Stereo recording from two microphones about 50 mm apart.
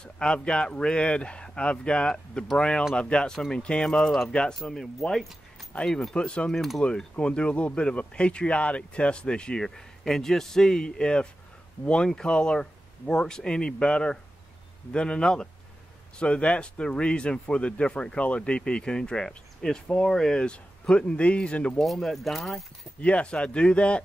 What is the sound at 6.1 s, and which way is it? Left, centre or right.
Speech, centre.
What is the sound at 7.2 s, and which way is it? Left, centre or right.
Speech, left.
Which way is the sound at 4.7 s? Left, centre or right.
Centre.